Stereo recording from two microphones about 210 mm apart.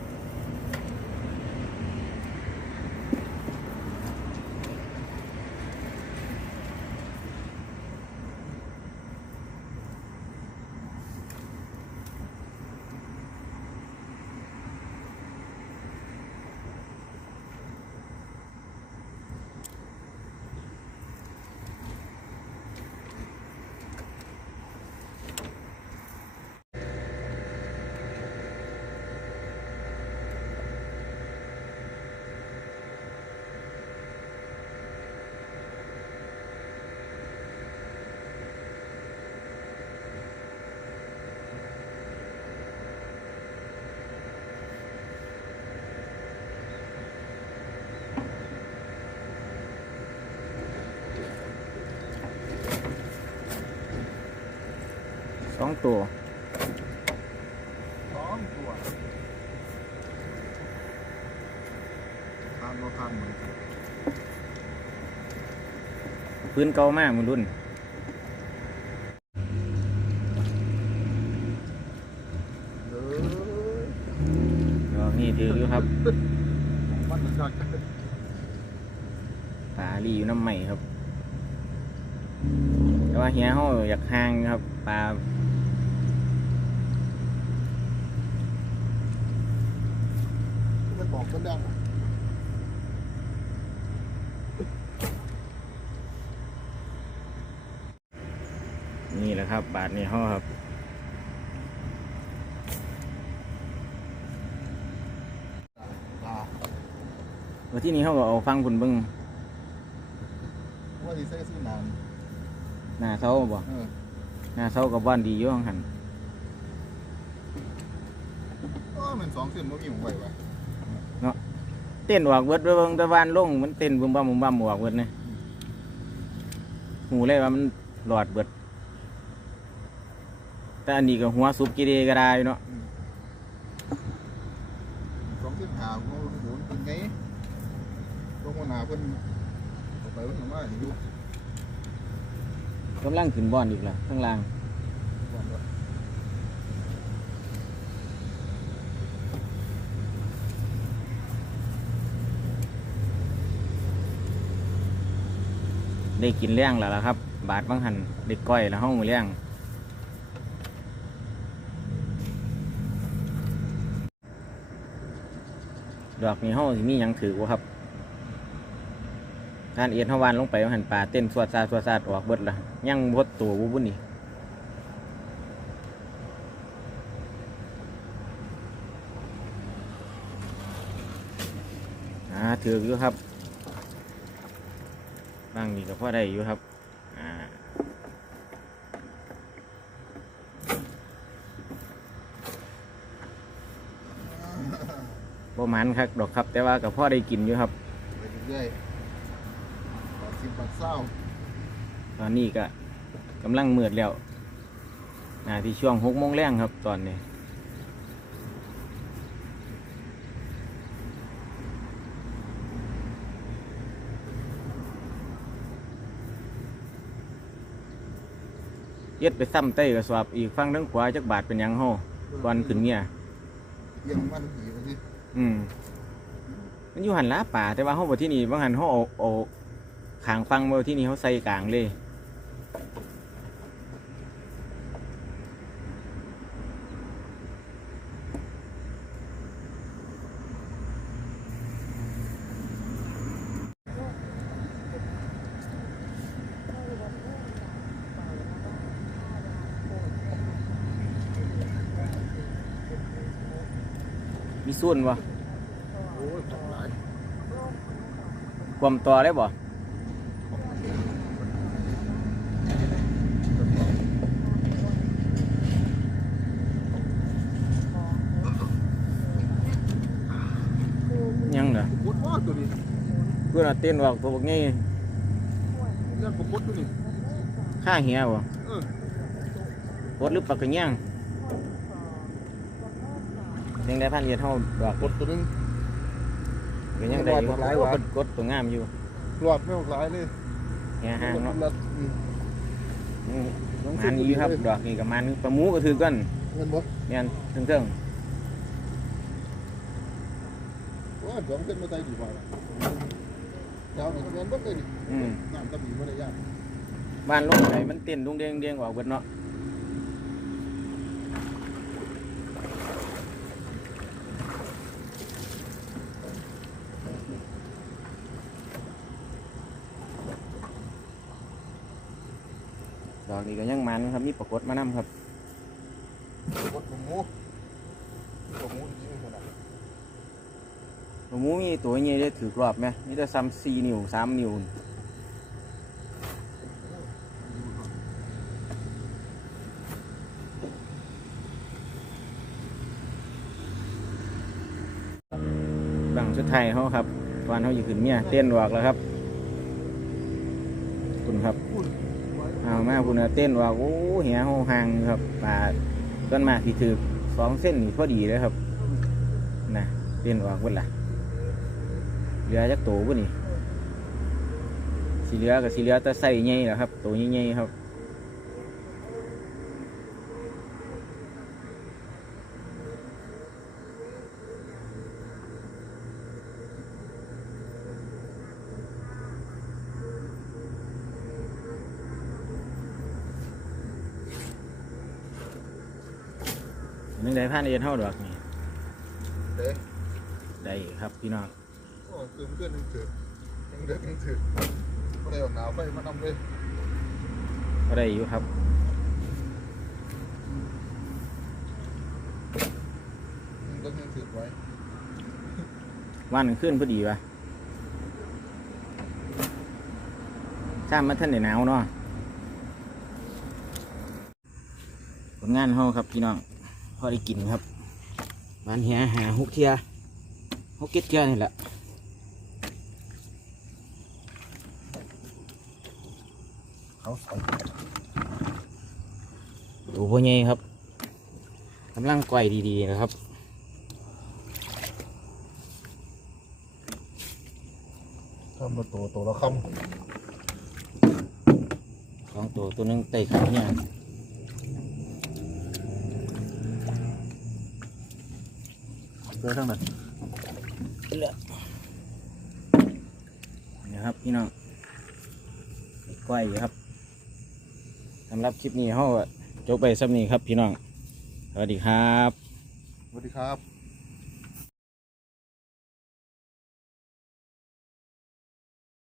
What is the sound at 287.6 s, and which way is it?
Speech, 10° left (ahead or behind).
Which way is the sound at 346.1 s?
10° right (ahead or behind).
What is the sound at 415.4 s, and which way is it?
Speech, 15° right (ahead or behind).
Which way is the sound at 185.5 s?
Centre (ahead or behind).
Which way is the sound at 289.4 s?
5° left (ahead or behind).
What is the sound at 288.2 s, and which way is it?
Speech, 10° right (ahead or behind).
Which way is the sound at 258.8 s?
5° right (ahead or behind).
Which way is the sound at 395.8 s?
5° left (ahead or behind).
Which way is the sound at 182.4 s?
15° right (ahead or behind).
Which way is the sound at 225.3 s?
5° right (ahead or behind).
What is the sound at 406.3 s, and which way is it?
Speech, 10° right (ahead or behind).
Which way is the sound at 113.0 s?
20° right (ahead or behind).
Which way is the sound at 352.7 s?
15° right (ahead or behind).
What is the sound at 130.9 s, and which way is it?
Speech, 5° right (ahead or behind).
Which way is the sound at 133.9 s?
Centre (ahead or behind).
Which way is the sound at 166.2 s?
10° right (ahead or behind).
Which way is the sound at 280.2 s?
Centre (ahead or behind).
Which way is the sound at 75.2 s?
Centre (ahead or behind).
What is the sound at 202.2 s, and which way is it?
Speech, 5° right (ahead or behind).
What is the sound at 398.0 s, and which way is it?
Speech, centre (ahead or behind).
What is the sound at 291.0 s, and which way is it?
Speech, 10° right (ahead or behind).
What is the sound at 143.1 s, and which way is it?
Speech, 20° right (ahead or behind).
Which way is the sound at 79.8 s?
10° right (ahead or behind).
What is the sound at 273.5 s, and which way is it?
Speech, 10° left (ahead or behind).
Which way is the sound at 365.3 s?
10° right (ahead or behind).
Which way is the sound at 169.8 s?
5° right (ahead or behind).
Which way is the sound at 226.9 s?
5° right (ahead or behind).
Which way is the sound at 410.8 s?
10° right (ahead or behind).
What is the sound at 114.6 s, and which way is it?
Speech, 15° right (ahead or behind).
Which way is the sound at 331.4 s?
15° left (ahead or behind).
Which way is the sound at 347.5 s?
10° right (ahead or behind).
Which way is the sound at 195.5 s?
10° right (ahead or behind).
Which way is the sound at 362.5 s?
10° right (ahead or behind).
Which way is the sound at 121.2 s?
10° right (ahead or behind).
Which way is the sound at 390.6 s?
10° right (ahead or behind).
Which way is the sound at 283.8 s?
10° right (ahead or behind).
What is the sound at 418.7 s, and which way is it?
Speech, 30° right (ahead or behind).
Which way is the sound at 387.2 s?
10° right (ahead or behind).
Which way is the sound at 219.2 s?
5° right (ahead or behind).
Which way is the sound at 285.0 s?
10° left (ahead or behind).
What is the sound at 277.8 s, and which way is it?
Speech, 5° left (ahead or behind).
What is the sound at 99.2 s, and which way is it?
Speech, 10° right (ahead or behind).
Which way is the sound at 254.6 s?
10° right (ahead or behind).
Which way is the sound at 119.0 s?
Centre (ahead or behind).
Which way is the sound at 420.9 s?
25° right (ahead or behind).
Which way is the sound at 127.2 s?
5° right (ahead or behind).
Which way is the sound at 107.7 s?
10° right (ahead or behind).